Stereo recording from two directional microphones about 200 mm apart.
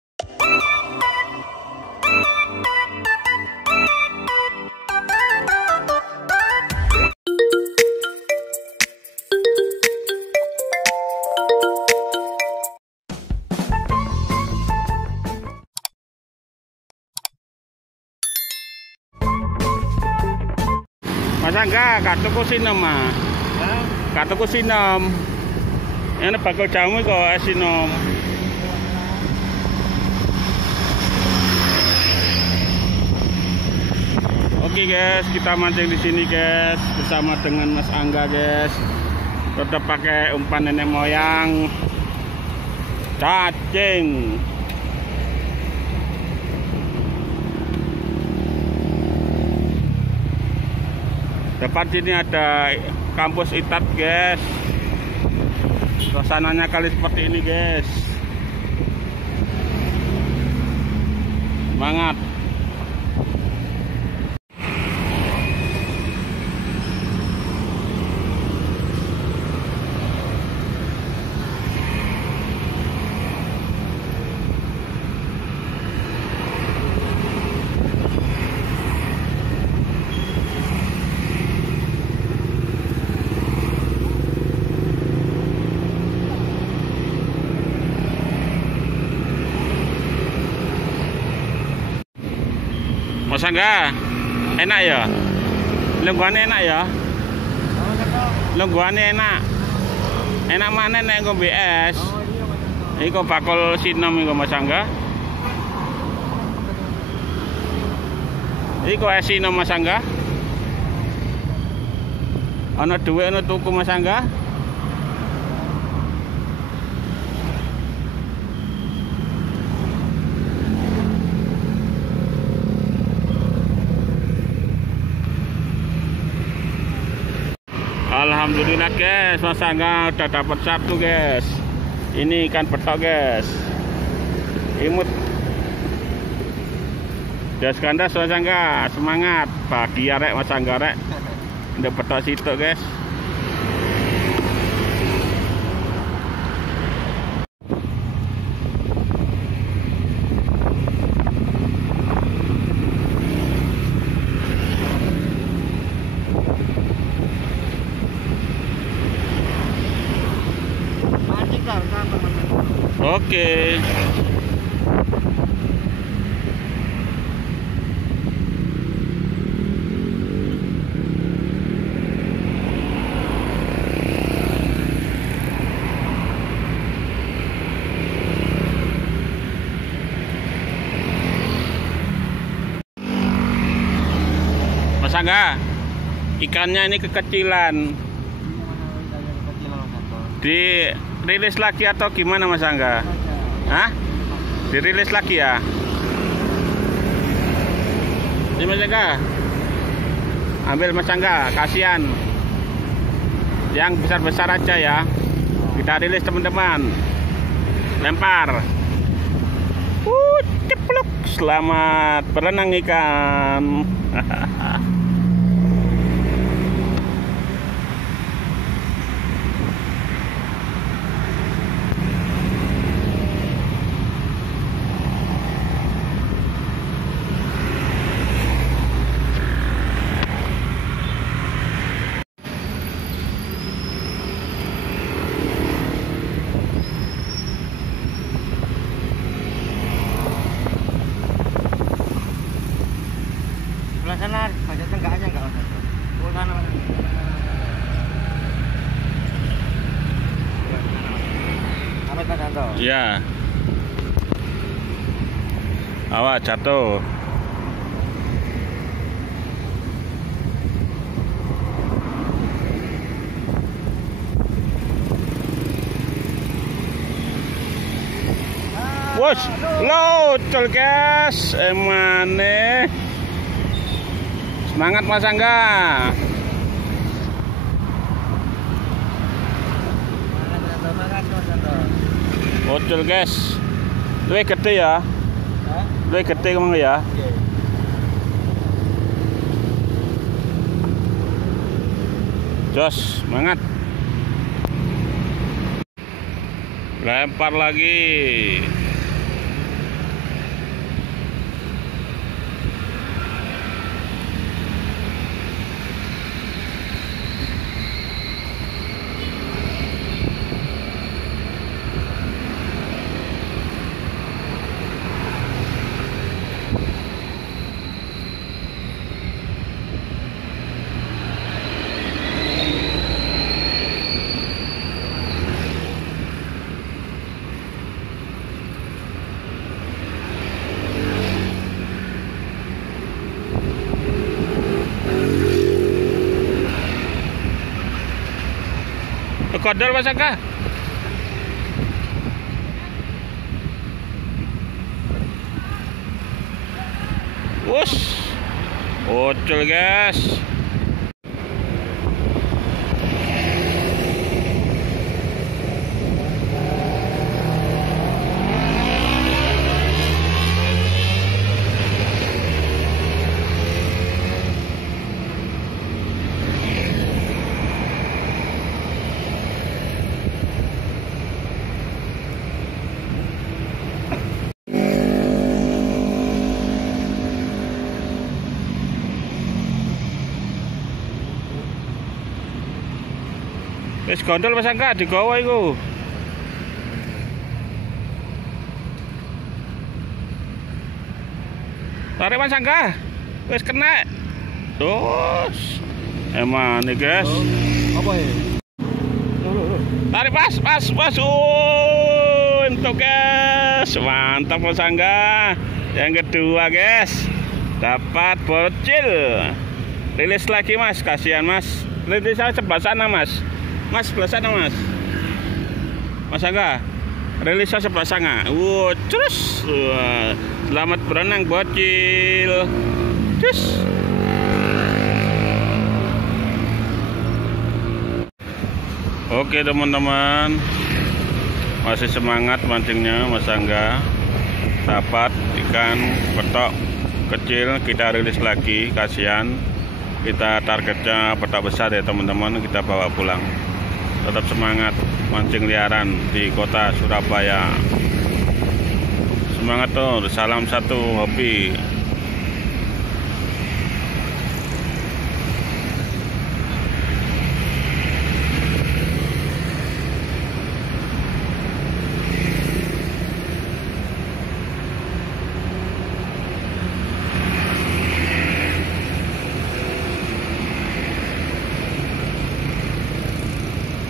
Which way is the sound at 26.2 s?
Centre (ahead or behind).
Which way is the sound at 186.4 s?
5° left (ahead or behind).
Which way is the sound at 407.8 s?
45° right (ahead or behind).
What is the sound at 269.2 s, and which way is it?
Speech, 15° right (ahead or behind).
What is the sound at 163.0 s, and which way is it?
Wind noise, 15° right (ahead or behind).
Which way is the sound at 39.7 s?
10° left (ahead or behind).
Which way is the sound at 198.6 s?
25° left (ahead or behind).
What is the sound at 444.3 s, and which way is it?
Speech, 5° left (ahead or behind).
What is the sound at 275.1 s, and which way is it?
Speech, 15° right (ahead or behind).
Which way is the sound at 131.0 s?
25° left (ahead or behind).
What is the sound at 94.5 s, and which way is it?
Speech, 5° right (ahead or behind).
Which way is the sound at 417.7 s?
35° right (ahead or behind).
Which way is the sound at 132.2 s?
5° left (ahead or behind).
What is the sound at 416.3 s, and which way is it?
Speech, 25° right (ahead or behind).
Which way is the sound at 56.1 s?
15° right (ahead or behind).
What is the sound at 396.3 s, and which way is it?
Speech, 5° right (ahead or behind).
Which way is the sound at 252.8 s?
45° right (ahead or behind).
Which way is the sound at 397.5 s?
45° right (ahead or behind).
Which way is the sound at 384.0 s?
15° right (ahead or behind).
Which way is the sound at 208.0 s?
Centre (ahead or behind).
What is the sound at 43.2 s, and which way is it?
Speech, 10° right (ahead or behind).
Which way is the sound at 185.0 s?
Centre (ahead or behind).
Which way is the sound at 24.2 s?
20° left (ahead or behind).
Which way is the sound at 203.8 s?
15° left (ahead or behind).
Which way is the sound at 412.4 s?
5° right (ahead or behind).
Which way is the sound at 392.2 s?
15° right (ahead or behind).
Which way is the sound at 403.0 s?
25° right (ahead or behind).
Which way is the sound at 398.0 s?
25° right (ahead or behind).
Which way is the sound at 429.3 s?
Centre (ahead or behind).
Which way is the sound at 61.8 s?
Centre (ahead or behind).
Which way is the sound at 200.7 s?
15° left (ahead or behind).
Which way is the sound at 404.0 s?
25° right (ahead or behind).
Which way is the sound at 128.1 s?
5° right (ahead or behind).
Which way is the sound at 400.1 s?
25° right (ahead or behind).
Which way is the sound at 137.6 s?
10° left (ahead or behind).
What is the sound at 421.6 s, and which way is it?
Music, 10° right (ahead or behind).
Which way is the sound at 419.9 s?
55° right (ahead or behind).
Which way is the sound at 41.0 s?
5° right (ahead or behind).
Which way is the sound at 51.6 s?
10° right (ahead or behind).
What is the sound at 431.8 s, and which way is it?
Speech, 5° left (ahead or behind).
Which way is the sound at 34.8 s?
20° left (ahead or behind).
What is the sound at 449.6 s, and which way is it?
Speech, 5° left (ahead or behind).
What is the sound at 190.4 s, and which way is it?
Speech, 10° right (ahead or behind).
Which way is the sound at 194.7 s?
15° right (ahead or behind).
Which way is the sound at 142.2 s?
15° left (ahead or behind).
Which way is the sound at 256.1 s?
20° right (ahead or behind).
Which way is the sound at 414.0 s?
55° right (ahead or behind).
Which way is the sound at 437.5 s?
5° left (ahead or behind).